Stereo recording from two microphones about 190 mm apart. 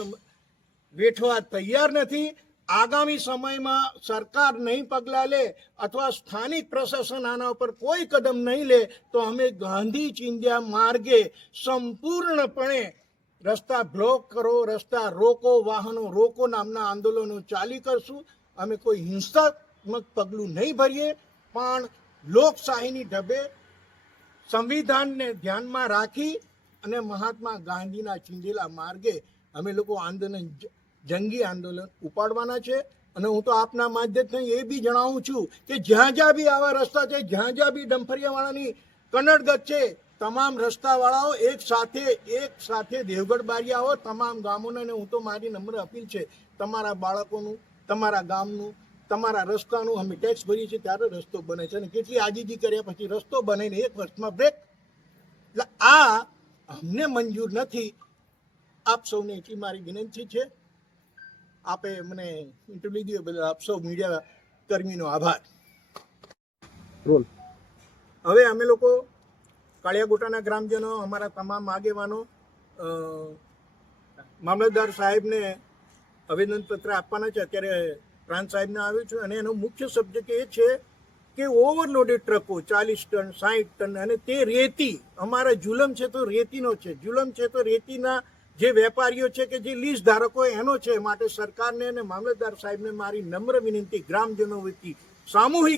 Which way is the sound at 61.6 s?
Centre (ahead or behind).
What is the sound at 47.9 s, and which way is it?
A man's voice, 5° right (ahead or behind).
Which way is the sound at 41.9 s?
30° right (ahead or behind).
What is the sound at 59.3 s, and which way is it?
A man's voice, centre (ahead or behind).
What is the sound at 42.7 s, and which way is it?
A man's voice, 5° right (ahead or behind).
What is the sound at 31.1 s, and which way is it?
A man's voice, centre (ahead or behind).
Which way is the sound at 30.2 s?
20° right (ahead or behind).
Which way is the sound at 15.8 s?
5° right (ahead or behind).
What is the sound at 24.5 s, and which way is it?
A man's voice, 10° left (ahead or behind).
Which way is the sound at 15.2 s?
25° right (ahead or behind).